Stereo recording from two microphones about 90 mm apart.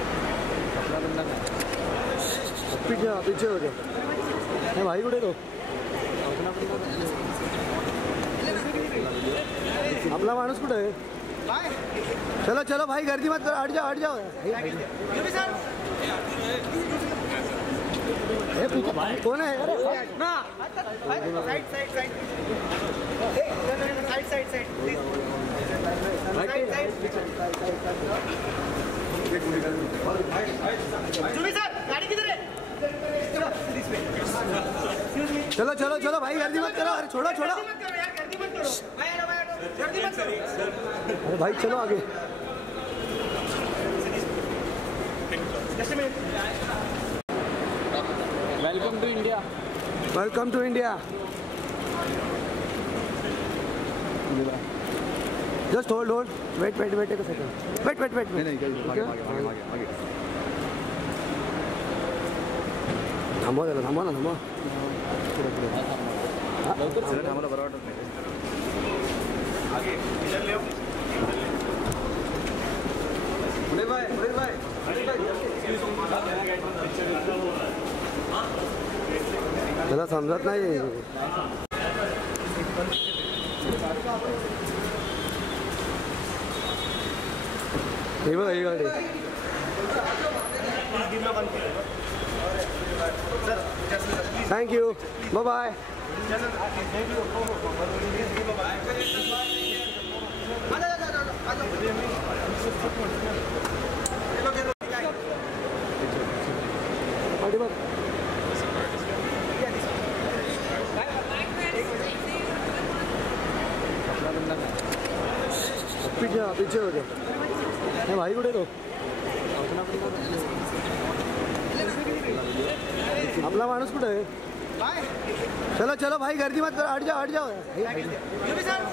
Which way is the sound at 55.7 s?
5° right (ahead or behind).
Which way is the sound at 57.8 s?
Centre (ahead or behind).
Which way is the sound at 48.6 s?
70° right (ahead or behind).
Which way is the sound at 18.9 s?
Centre (ahead or behind).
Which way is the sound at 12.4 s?
5° right (ahead or behind).